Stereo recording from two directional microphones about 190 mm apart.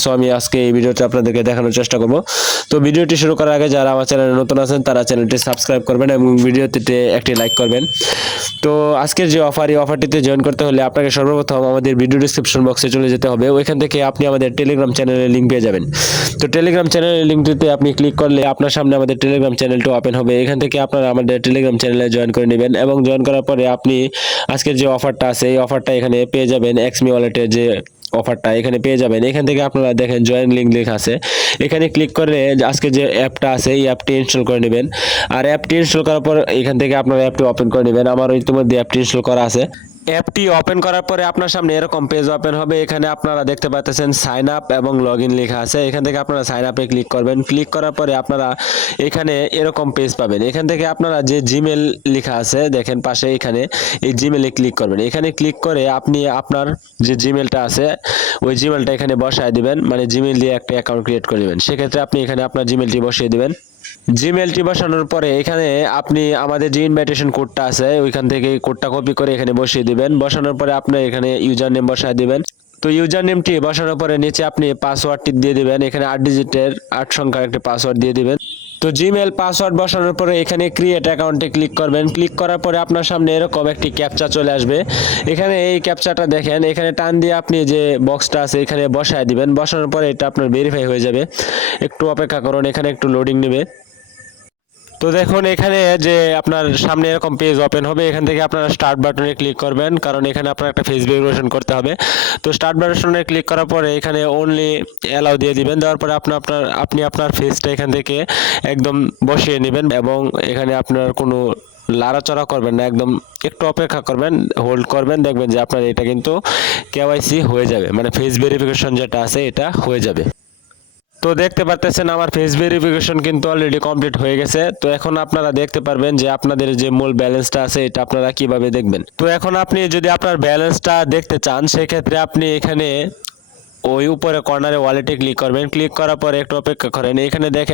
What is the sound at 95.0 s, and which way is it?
Speech, 55° left (ahead or behind).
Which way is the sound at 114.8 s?
55° left (ahead or behind).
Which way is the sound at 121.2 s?
50° left (ahead or behind).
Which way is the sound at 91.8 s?
40° left (ahead or behind).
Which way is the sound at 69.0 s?
40° left (ahead or behind).